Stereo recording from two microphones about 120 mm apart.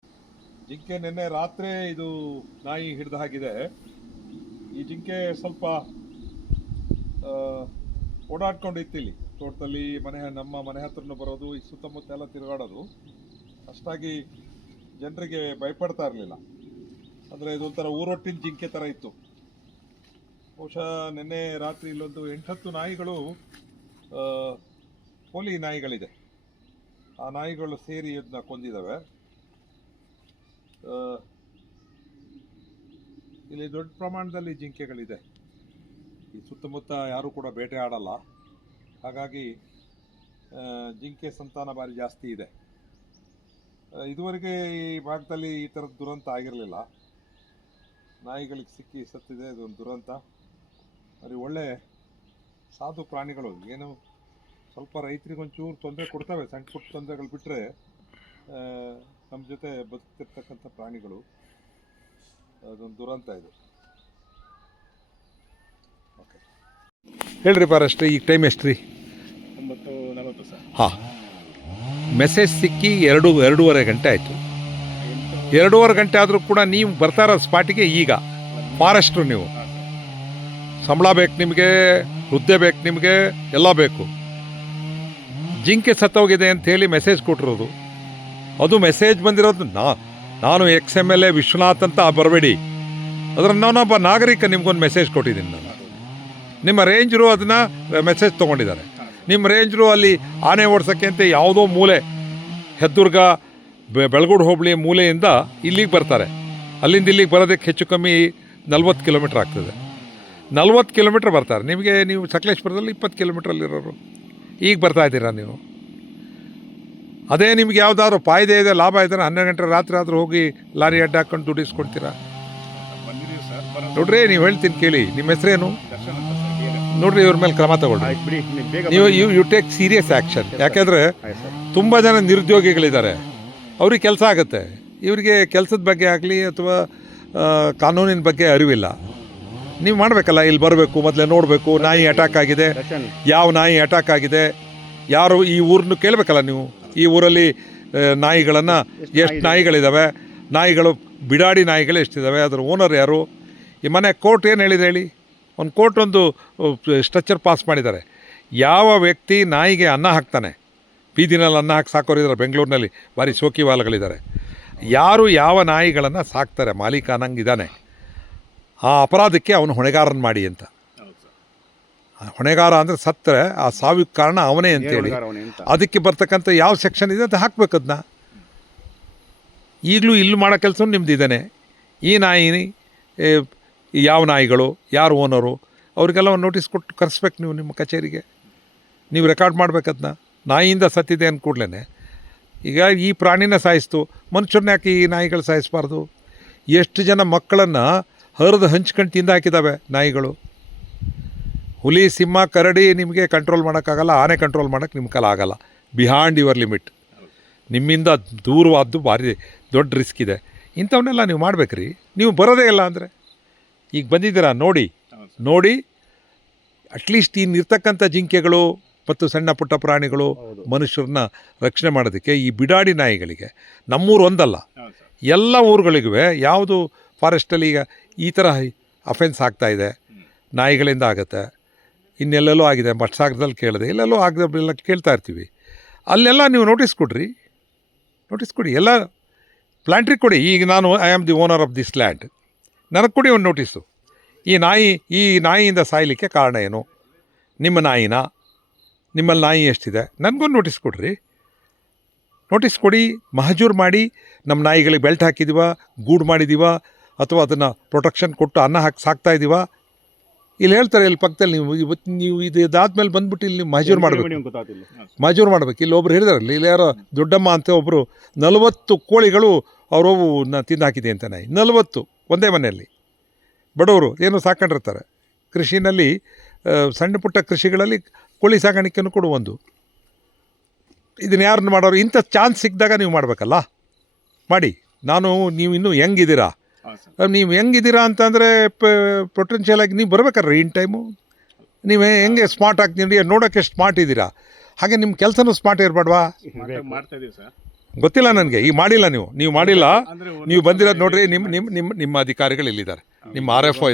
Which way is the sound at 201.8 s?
20° right (ahead or behind).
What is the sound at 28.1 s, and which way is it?
Speech, 30° right (ahead or behind).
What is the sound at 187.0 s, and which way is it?
Speech, 20° right (ahead or behind).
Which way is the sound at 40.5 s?
25° right (ahead or behind).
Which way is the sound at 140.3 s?
25° right (ahead or behind).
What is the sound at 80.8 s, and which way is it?
A man's voice, 10° right (ahead or behind).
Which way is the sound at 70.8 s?
5° right (ahead or behind).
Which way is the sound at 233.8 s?
20° right (ahead or behind).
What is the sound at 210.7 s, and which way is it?
Speech, 15° right (ahead or behind).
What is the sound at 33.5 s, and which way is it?
Speech, 35° right (ahead or behind).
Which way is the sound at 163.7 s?
15° right (ahead or behind).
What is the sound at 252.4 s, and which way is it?
A man's voice, 20° right (ahead or behind).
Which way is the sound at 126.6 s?
10° right (ahead or behind).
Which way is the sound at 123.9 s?
15° right (ahead or behind).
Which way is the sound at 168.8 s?
15° right (ahead or behind).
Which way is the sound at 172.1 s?
20° right (ahead or behind).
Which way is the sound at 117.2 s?
15° right (ahead or behind).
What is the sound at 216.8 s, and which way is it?
Speech, 20° right (ahead or behind).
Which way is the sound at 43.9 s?
30° right (ahead or behind).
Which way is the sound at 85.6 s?
10° right (ahead or behind).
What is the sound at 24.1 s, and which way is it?
Speech, 35° right (ahead or behind).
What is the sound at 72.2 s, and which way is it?
A man's voice, 10° right (ahead or behind).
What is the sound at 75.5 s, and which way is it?
A man's voice, 10° right (ahead or behind).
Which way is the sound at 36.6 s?
25° right (ahead or behind).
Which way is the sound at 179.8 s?
20° right (ahead or behind).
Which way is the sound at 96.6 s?
20° right (ahead or behind).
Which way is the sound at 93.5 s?
20° right (ahead or behind).